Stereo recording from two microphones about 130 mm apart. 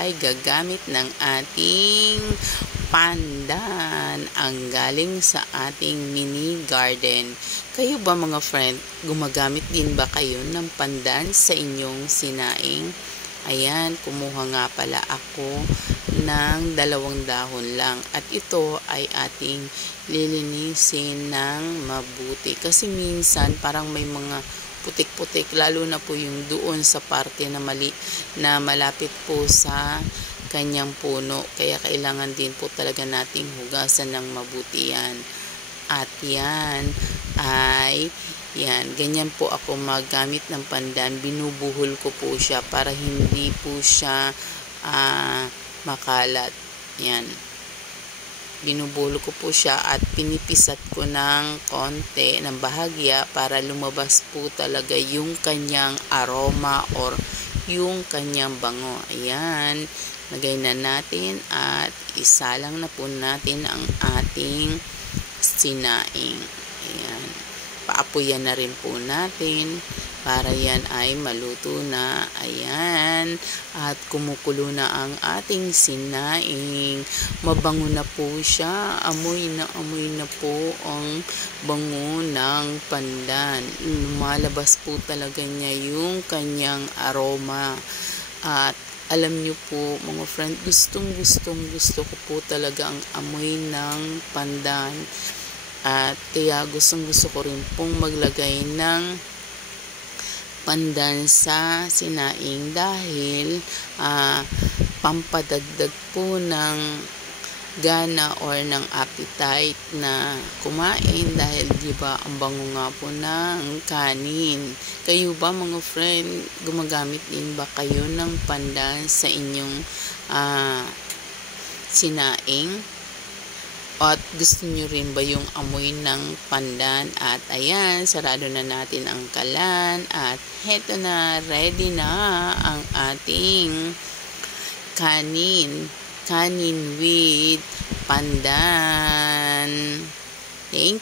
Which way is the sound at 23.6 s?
25° left (ahead or behind).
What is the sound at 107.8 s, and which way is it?
Speech, 25° left (ahead or behind).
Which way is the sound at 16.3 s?
25° left (ahead or behind).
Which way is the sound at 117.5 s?
30° left (ahead or behind).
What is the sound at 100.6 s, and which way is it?
Speech, 30° left (ahead or behind).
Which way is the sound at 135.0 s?
30° left (ahead or behind).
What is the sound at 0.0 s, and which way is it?
Speech, 25° left (ahead or behind).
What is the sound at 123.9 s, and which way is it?
Speech, 30° left (ahead or behind).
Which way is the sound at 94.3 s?
25° left (ahead or behind).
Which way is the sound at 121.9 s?
30° left (ahead or behind).